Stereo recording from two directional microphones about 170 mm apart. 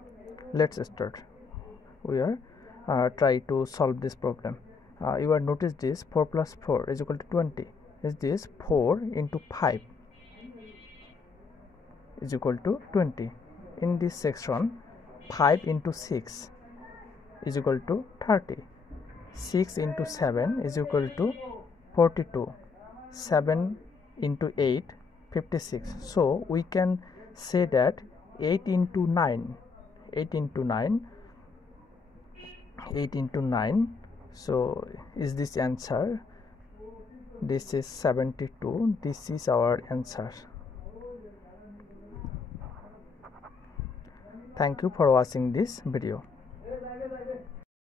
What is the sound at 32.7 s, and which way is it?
Speech, 20° left (ahead or behind).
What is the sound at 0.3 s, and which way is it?
Speech, 20° left (ahead or behind).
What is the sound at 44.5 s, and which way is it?
Speech, 25° left (ahead or behind).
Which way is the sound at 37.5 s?
20° left (ahead or behind).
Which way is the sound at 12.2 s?
20° left (ahead or behind).